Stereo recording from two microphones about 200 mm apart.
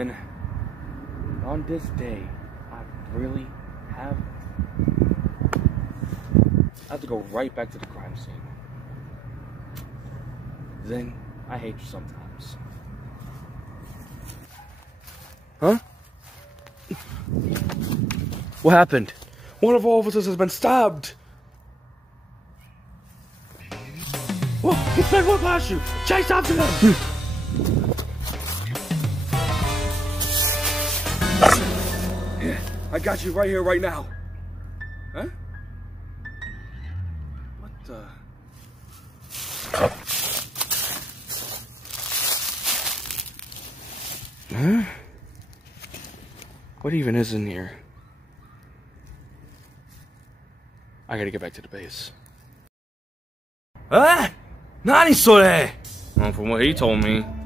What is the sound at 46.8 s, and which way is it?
Speech, 10° left (ahead or behind).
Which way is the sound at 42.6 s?
Centre (ahead or behind).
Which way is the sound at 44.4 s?
5° left (ahead or behind).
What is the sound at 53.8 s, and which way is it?
Speech, centre (ahead or behind).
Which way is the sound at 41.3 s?
25° right (ahead or behind).